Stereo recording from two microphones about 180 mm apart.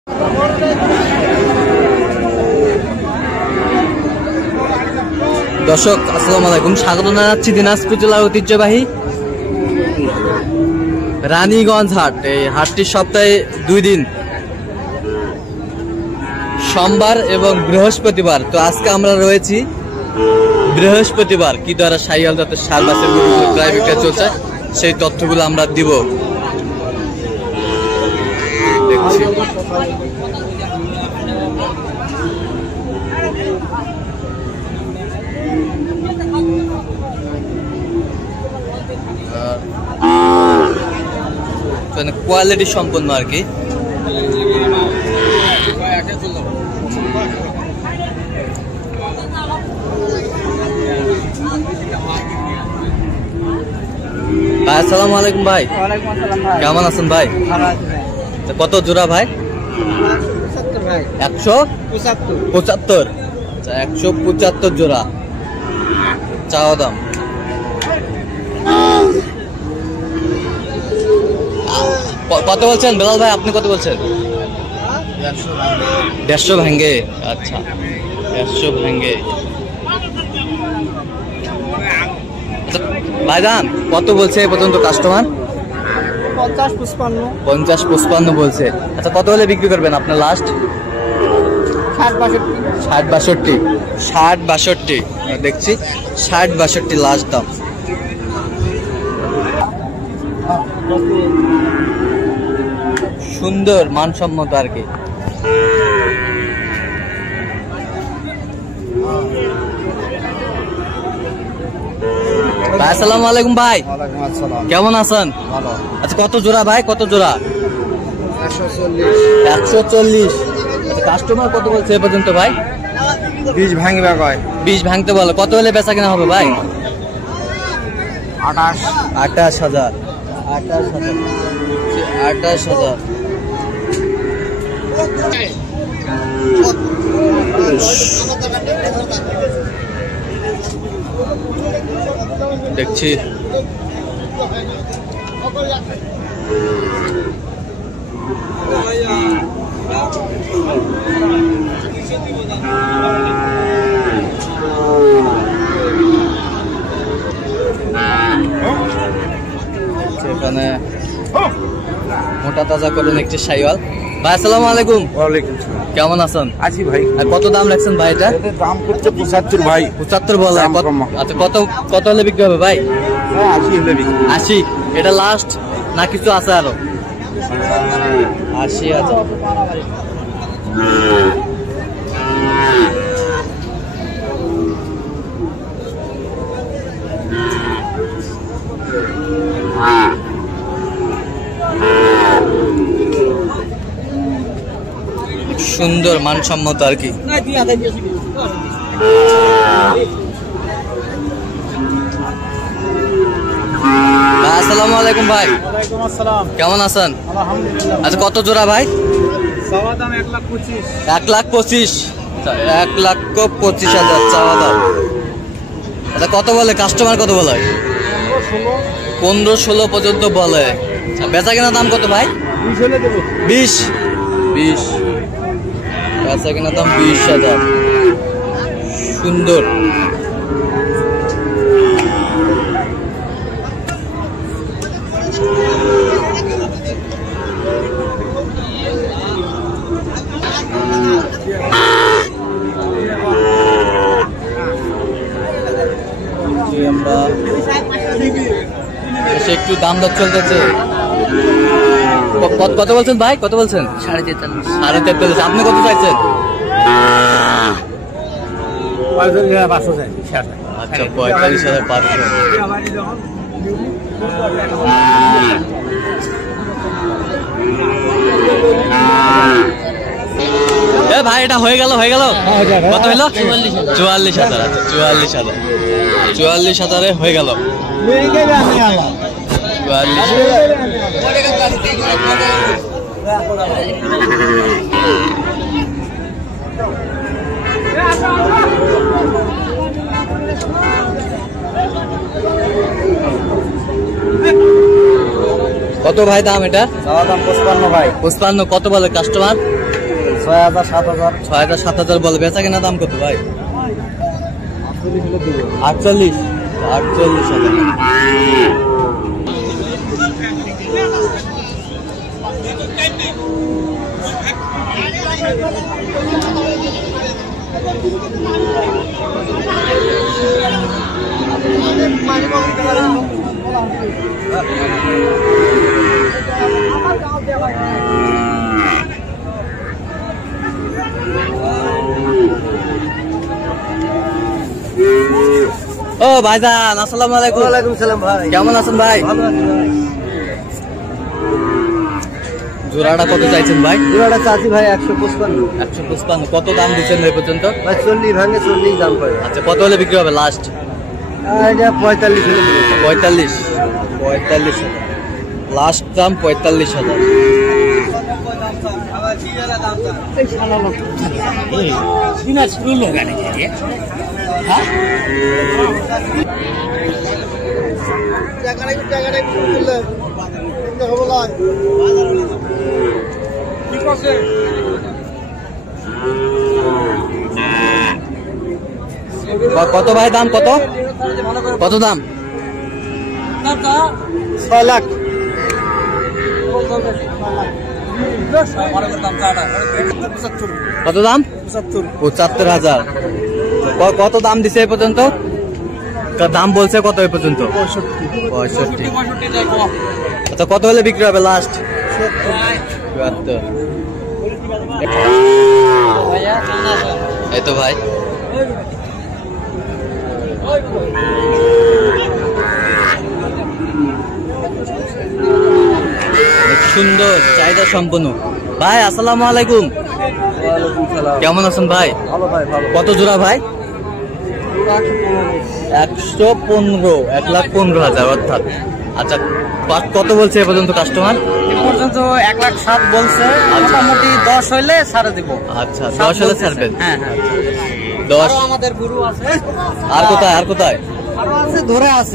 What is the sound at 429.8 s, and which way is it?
A man's voice, 10° right (ahead or behind).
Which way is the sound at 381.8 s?
20° right (ahead or behind).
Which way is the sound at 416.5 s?
45° left (ahead or behind).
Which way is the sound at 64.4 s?
20° left (ahead or behind).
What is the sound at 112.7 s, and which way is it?
A man's voice, 15° right (ahead or behind).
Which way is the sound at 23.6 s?
Centre (ahead or behind).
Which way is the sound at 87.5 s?
30° right (ahead or behind).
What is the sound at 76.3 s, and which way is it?
Speech, 35° right (ahead or behind).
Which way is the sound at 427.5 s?
20° right (ahead or behind).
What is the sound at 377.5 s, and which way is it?
Moo, 45° left (ahead or behind).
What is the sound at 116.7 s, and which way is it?
A man's voice, 10° right (ahead or behind).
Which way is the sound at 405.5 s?
40° right (ahead or behind).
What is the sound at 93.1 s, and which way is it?
A man's voice, 25° right (ahead or behind).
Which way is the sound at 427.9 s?
5° right (ahead or behind).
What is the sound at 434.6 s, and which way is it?
A man's voice, 10° right (ahead or behind).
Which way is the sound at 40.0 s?
10° right (ahead or behind).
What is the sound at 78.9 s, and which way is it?
Speech, centre (ahead or behind).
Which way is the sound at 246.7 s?
15° right (ahead or behind).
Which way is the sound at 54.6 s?
10° left (ahead or behind).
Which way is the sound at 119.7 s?
20° right (ahead or behind).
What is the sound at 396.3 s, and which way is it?
A man's voice, 10° right (ahead or behind).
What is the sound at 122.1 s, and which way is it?
A man's voice, 5° right (ahead or behind).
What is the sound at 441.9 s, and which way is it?
Speech, 50° right (ahead or behind).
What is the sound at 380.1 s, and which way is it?
Speech, 5° right (ahead or behind).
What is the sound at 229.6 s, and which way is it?
Speech, 50° right (ahead or behind).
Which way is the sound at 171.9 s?
5° left (ahead or behind).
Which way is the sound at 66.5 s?
5° right (ahead or behind).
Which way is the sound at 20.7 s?
5° right (ahead or behind).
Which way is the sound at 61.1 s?
15° left (ahead or behind).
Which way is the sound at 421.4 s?
5° right (ahead or behind).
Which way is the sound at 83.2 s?
10° right (ahead or behind).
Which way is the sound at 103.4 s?
5° right (ahead or behind).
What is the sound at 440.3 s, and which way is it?
A man's voice, 5° right (ahead or behind).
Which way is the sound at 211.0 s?
Centre (ahead or behind).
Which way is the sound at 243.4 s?
40° left (ahead or behind).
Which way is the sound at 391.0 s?
5° left (ahead or behind).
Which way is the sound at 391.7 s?
15° right (ahead or behind).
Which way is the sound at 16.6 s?
Centre (ahead or behind).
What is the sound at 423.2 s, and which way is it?
Speech, 30° right (ahead or behind).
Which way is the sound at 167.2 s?
25° right (ahead or behind).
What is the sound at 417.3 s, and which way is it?
Speech, 40° left (ahead or behind).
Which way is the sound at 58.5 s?
Centre (ahead or behind).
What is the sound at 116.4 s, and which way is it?
Speech, 25° right (ahead or behind).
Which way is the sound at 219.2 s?
5° right (ahead or behind).